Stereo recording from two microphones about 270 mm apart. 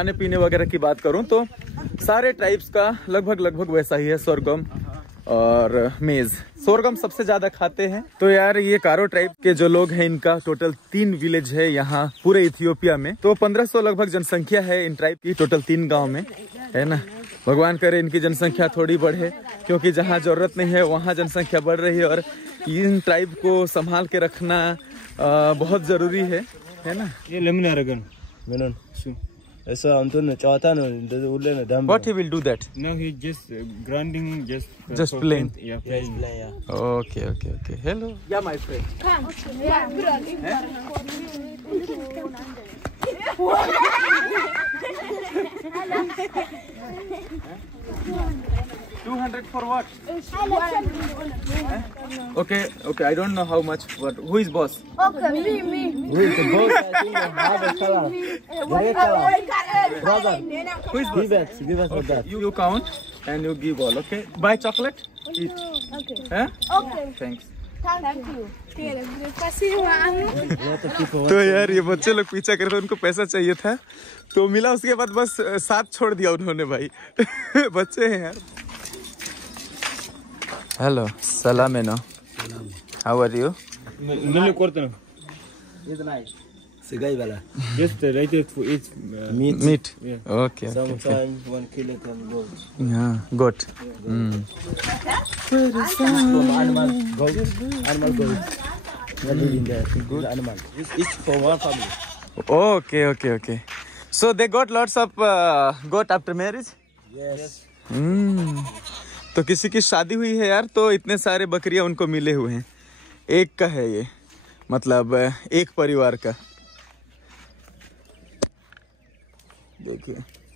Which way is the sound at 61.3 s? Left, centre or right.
Right.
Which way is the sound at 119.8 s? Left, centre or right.
Centre.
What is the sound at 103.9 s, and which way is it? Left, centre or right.
Speech, centre.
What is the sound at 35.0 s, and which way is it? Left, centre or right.
Speech, centre.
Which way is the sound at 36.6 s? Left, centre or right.
Centre.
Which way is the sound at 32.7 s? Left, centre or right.
Left.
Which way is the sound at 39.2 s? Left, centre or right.
Left.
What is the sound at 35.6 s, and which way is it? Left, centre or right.
Speech, left.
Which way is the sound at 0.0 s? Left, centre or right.
Centre.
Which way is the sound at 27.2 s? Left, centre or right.
Left.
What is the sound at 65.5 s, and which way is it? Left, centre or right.
Speech, left.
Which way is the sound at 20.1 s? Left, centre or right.
Centre.